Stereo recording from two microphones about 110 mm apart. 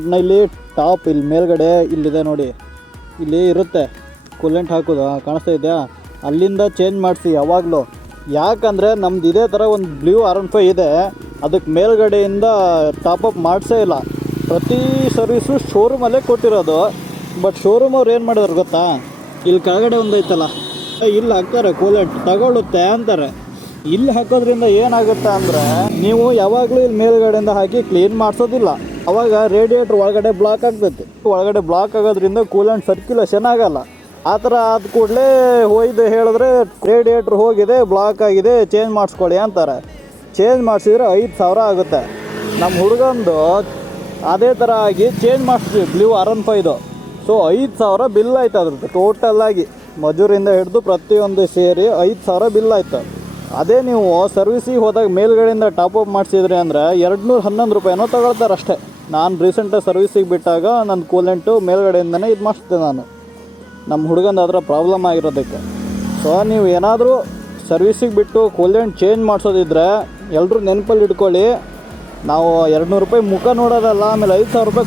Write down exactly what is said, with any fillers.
ಇಲ್ಲಿ ಟಾಪ್ ಇಲ್ಲಿ ಮೇಲ್ಗಡೆ ಇಲ್ಲಿದೆ ನೋಡಿ, ಇಲ್ಲಿ ಇರುತ್ತೆ ಕೂಲೆಂಟ್ ಹಾಕೋದು, ಕಾಣಿಸ್ತಾ ಇದೆಯಾ? ಅಲ್ಲಿಂದ ಚೇಂಜ್ ಮಾಡಿಸಿ ಯಾವಾಗಲೂ. ಯಾಕಂದರೆ ನಮ್ದು ಇದೇ ಥರ ಒಂದು ಬ್ಲೂ ಆರ್ ಒನ್ ಫೈವ್ ಇದೆ, ಅದಕ್ಕೆ ಮೇಲ್ಗಡೆಯಿಂದ ಟಾಪಪ್ ಮಾಡಿಸೇ ಇಲ್ಲ. ಪ್ರತಿ ಸರ್ವಿಸು ಶೋರೂಮಲ್ಲೇ ಕೊಟ್ಟಿರೋದು. ಬಟ್ ಶೋರೂಮ್ ಅವ್ರು ಏನು ಮಾಡಿದಾರೆ ಗೊತ್ತಾ, ಇಲ್ಲಿ ಕೆಳಗಡೆ ಒಂದು ಐತಲ್ಲ, ಇಲ್ಲಿ ಹಾಕ್ತಾರೆ ಕೂಲೆಂಟ್ ತಗೊಳ್ಳುತ್ತೆ ಅಂತಾರೆ. ಇಲ್ಲಿ ಹಾಕೋದ್ರಿಂದ ಏನಾಗುತ್ತೆ ಅಂದರೆ ನೀವು ಯಾವಾಗಲೂ ಇಲ್ಲಿ ಮೇಲ್ಗಡೆಯಿಂದ ಹಾಕಿ ಕ್ಲೀನ್ ಮಾಡಿಸೋದಿಲ್ಲ. ಅವಾಗ ರೇಡಿಯೇಟ್ರ್ ಒಳಗಡೆ ಬ್ಲಾಕ್ ಆಗ್ತೈತಿ. ಒಳಗಡೆ ಬ್ಲಾಕ್ ಆಗೋದ್ರಿಂದ ಕೂಲೆಂಟ್ ಸರ್ಕ್ಯುಲೇಷನ್ ಆಗೋಲ್ಲ. ಆ ಥರ ಆದ ಕೂಡಲೇ ಹೋಯ್ದು ಹೇಳಿದ್ರೆ ರೇಡಿಯೇಟ್ರ್ ಹೋಗಿದೆ, ಬ್ಲಾಕ್ ಆಗಿದೆ, ಚೇಂಜ್ ಮಾಡಿಸ್ಕೊಳ್ಳಿ ಅಂತಾರೆ. ಚೇಂಜ್ ಮಾಡಿಸಿದ್ರೆ ಐದು ಸಾವಿರ ಆಗುತ್ತೆ. ನಮ್ಮ ಹುಡುಗಂದು ಅದೇ ಥರ ಆಗಿ ಚೇಂಜ್ ಮಾಡಿಸ್ತೀವಿ ಬ್ಲೂ ಆರ್ ಒನ್ ಫೈವ್ದು. ಸೊ ಐದು ಸಾವಿರ ಬಿಲ್ ಆಯ್ತು ಅದ್ರದ್ದು ಟೋಟಲಾಗಿ, ಮಜೂರಿಂದ ಹಿಡಿದು ಪ್ರತಿಯೊಂದು ಸೇರಿ ಐದು ಸಾವಿರ ಬಿಲ್ ಆಯ್ತು. ಅದೇ ನೀವು ಸರ್ವಿಸಿಗೆ ಹೋದಾಗ ಮೇಲ್ಗಡೆಯಿಂದ ಟಾಪಪ್ ಮಾಡಿಸಿದ್ರಿ ಅಂದರೆ ಎರಡು ನೂರ ಹನ್ನೊಂದು ರೂಪಾಯಿನೋ ತಗೊಳ್ತಾರೆ ಅಷ್ಟೇ. ನಾನು ರೀಸೆಂಟಾಗಿ ಸರ್ವಿಸಿಗೆ ಬಿಟ್ಟಾಗ ನನ್ನ ಕೂಲೆಂಟು ಮೇಲ್ಗಡೆಯಿಂದನೇ ಇದು ಮಾಡಿಸ್ದೆ ನಾನು, ನಮ್ಮ ಹುಡುಗಂದು ಅದರ ಪ್ರಾಬ್ಲಮ್ ಆಗಿರೋದಕ್ಕೆ. ಸೊ ನೀವು ಏನಾದರೂ ಸರ್ವಿಸಿಗೆ ಬಿಟ್ಟು ಕೂಲೆಂಟ್ ಚೇಂಜ್ ಮಾಡಿಸೋದಿದ್ರೆ ಎಲ್ಲರೂ ನೆನಪಲ್ಲಿ ಇಟ್ಕೊಳ್ಳಿ. ನಾವು ಎರಡು ನೂರು ರೂಪಾಯಿ ಮುಖ ನೋಡೋದಲ್ಲ, ಆಮೇಲೆ ಐದು ಸಾವಿರ ರೂಪಾಯಿ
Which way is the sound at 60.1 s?
45° left (ahead or behind).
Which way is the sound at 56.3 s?
45° left (ahead or behind).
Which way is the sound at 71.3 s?
45° left (ahead or behind).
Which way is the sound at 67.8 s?
45° left (ahead or behind).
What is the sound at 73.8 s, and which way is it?
Speech, 10° left (ahead or behind).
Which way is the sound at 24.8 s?
55° left (ahead or behind).